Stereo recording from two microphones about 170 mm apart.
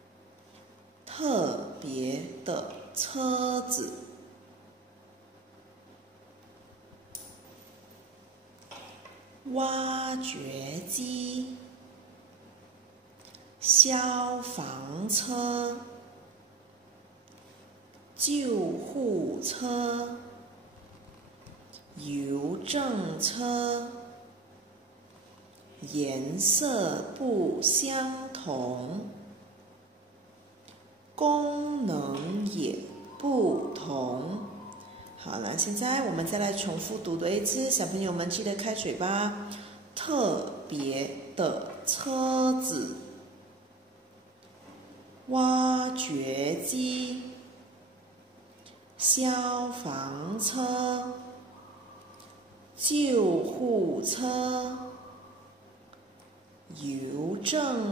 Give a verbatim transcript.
特别的车子。挖掘机、消防车、救护车、邮政车，颜色不相同，功能也不同。好，那现在我们再来重复读多一次，小朋友们记得开嘴巴。特别的车子、挖掘机、消防车、救护车、邮政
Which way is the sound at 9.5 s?
35° right (ahead or behind).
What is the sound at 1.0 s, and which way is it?
A woman's voice, 35° right (ahead or behind).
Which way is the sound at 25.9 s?
35° right (ahead or behind).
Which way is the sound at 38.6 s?
30° right (ahead or behind).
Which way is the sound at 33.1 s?
30° right (ahead or behind).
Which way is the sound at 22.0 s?
35° right (ahead or behind).